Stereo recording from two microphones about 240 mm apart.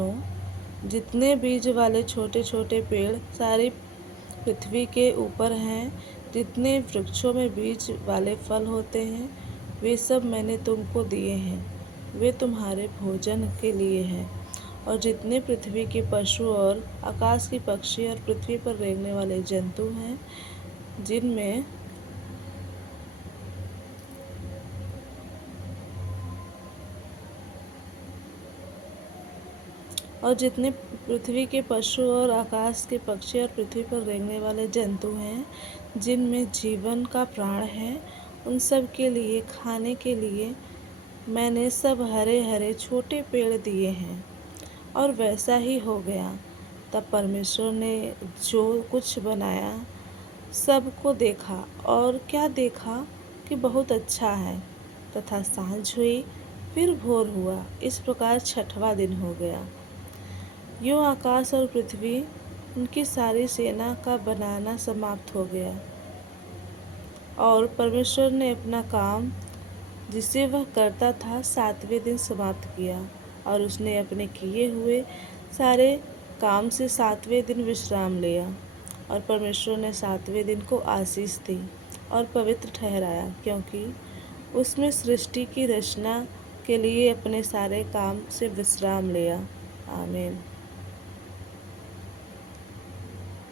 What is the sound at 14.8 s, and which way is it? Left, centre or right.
Speech, right.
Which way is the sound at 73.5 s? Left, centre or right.
Right.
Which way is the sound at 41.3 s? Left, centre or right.
Right.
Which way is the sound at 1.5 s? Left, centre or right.
Right.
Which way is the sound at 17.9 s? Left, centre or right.
Right.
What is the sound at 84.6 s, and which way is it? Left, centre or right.
A woman's voice, right.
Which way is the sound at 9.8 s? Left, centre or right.
Right.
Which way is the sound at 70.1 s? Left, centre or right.
Right.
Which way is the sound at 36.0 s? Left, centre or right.
Right.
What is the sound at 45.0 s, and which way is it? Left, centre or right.
A woman's voice, right.